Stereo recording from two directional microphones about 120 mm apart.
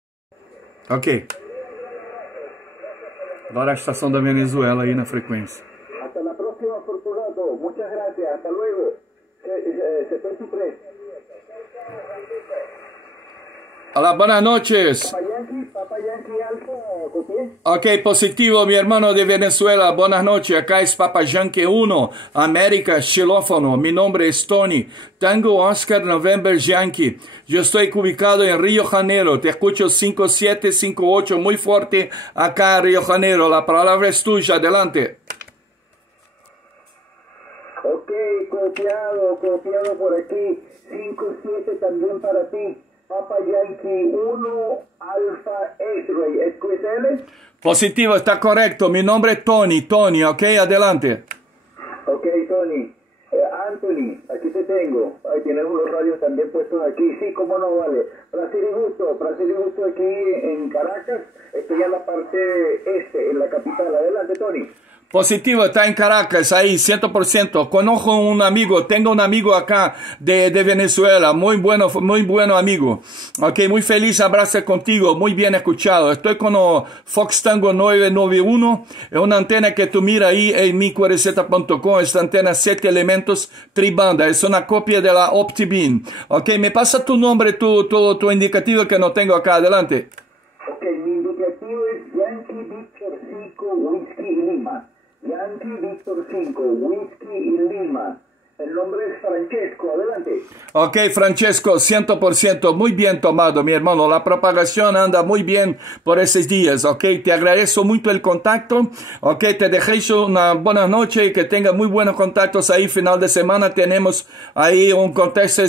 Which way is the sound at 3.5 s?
20° right (ahead or behind).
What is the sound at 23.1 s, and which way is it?
A man's voice, 40° right (ahead or behind).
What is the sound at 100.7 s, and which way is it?
Speech, 30° right (ahead or behind).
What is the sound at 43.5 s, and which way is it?
Speech, 5° left (ahead or behind).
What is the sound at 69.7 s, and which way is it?
Speech, 40° right (ahead or behind).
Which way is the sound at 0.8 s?
30° right (ahead or behind).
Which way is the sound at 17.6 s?
35° right (ahead or behind).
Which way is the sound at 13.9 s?
35° right (ahead or behind).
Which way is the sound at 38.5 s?
15° left (ahead or behind).